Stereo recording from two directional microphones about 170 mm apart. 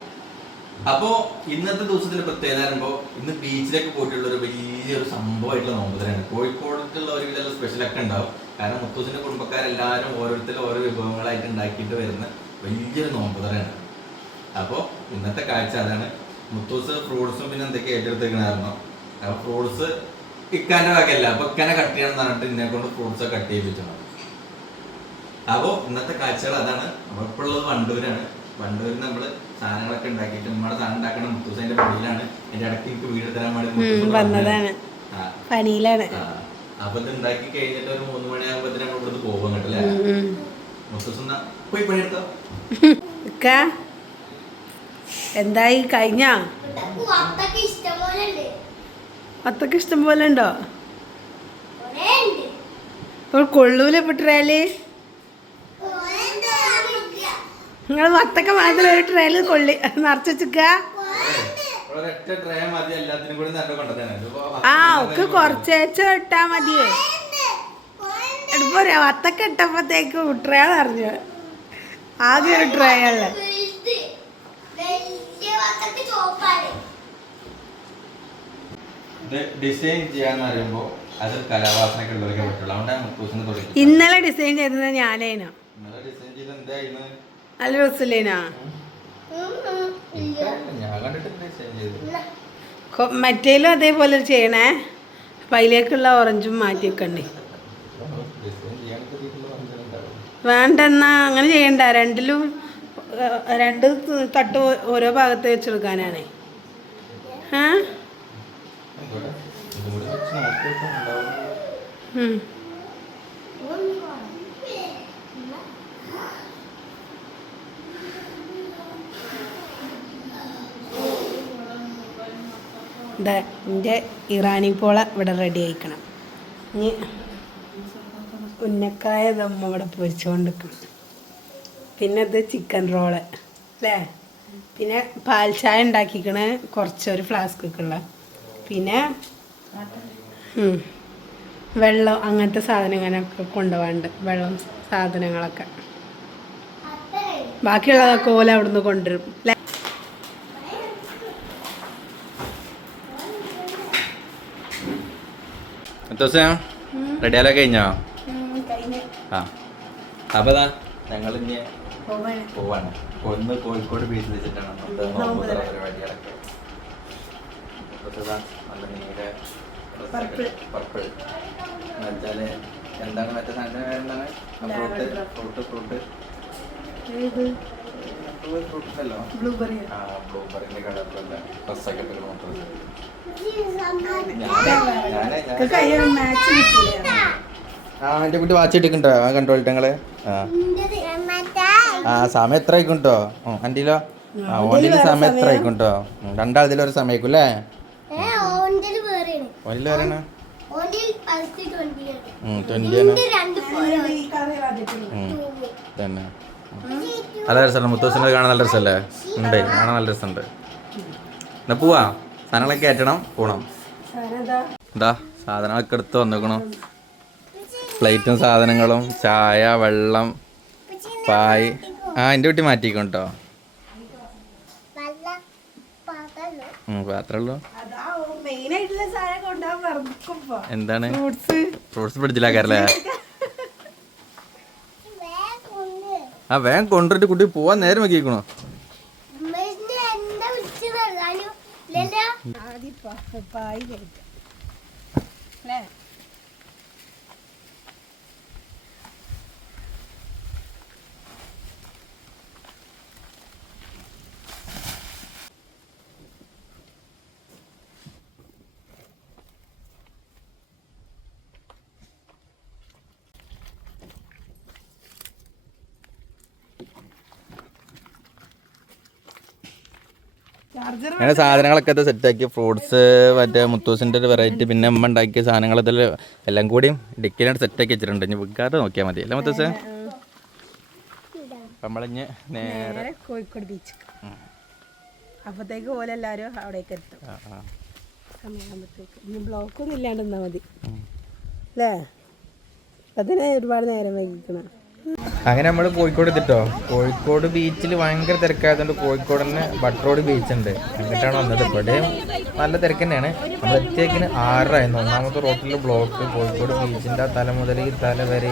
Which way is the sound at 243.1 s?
Centre (ahead or behind).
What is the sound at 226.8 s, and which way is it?
Speech, 5° right (ahead or behind).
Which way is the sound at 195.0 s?
10° right (ahead or behind).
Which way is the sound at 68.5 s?
5° right (ahead or behind).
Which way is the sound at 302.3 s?
Centre (ahead or behind).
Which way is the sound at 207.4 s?
15° right (ahead or behind).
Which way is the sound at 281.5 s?
5° left (ahead or behind).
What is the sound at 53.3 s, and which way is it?
A woman's voice, 5° right (ahead or behind).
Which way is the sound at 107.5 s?
5° right (ahead or behind).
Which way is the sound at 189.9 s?
15° right (ahead or behind).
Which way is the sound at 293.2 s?
20° left (ahead or behind).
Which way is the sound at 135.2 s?
Centre (ahead or behind).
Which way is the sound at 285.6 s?
Centre (ahead or behind).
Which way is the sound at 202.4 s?
30° right (ahead or behind).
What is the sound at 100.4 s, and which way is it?
A woman's voice, centre (ahead or behind).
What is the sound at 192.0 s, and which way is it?
A man's voice, 20° right (ahead or behind).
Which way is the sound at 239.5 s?
15° right (ahead or behind).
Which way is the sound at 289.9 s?
35° left (ahead or behind).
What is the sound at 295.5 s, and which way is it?
Speech, 5° left (ahead or behind).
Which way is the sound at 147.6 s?
5° right (ahead or behind).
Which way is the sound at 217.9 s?
20° right (ahead or behind).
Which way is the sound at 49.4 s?
5° right (ahead or behind).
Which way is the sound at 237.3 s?
20° right (ahead or behind).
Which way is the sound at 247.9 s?
10° left (ahead or behind).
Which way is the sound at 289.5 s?
20° left (ahead or behind).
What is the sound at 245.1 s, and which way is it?
Chop, 15° right (ahead or behind).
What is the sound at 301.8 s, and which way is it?
Speech, 15° left (ahead or behind).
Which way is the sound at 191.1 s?
10° right (ahead or behind).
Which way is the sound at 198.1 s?
15° right (ahead or behind).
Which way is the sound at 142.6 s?
5° right (ahead or behind).